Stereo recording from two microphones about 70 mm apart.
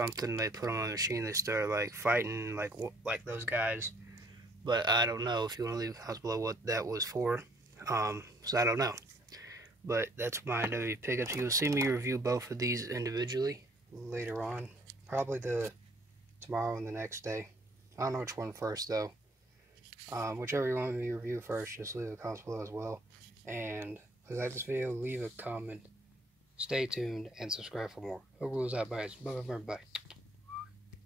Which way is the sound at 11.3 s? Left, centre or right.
Right.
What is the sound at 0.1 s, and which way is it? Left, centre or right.
Speech, right.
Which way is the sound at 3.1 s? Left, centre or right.
Right.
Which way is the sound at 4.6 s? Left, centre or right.
Right.